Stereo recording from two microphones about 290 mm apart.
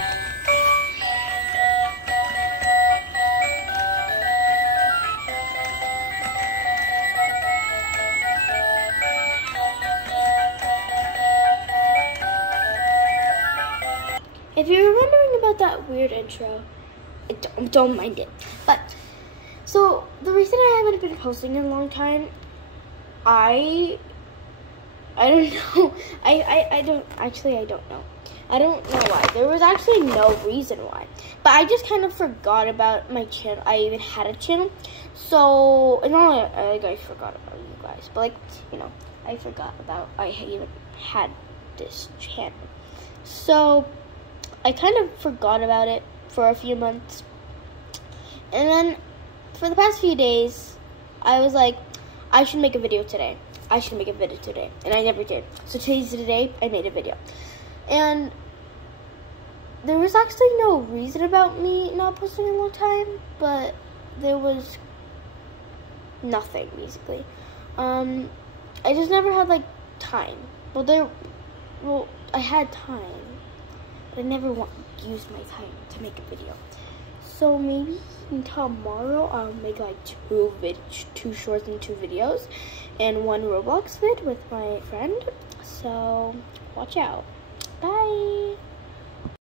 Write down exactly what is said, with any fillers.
If you were wondering about that weird intro, don't, don't mind it. But, so, the reason I haven't been posting in a long time, I, I don't know. I, I, I don't, actually, I don't know. I don't know why. There was actually no reason why. But I just kind of forgot about my channel. I even had a channel. So, it's not like I forgot about you guys. But, like, you know, I forgot about I even had this channel. So, I kind of forgot about it for a few months. And then for the past few days, I was like, I should make a video today. I should make a video today. And I never did. So today's the day I made a video. And there was actually no reason about me not posting in a long time, but there was nothing, basically. Um, I just never had, like, time. Well, there, well, I had time. But I never want to use my time to make a video. So maybe tomorrow I'll make like two vid two shorts and two videos and one Roblox vid with my friend. So watch out. Bye.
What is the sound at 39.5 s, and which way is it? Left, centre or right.
A woman's voice, centre.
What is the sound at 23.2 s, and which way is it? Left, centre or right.
A child's voice, centre.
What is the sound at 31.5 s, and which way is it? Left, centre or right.
A woman's voice, centre.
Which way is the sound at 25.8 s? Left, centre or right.
Right.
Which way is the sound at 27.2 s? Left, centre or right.
Centre.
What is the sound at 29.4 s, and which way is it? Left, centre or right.
A woman's voice, centre.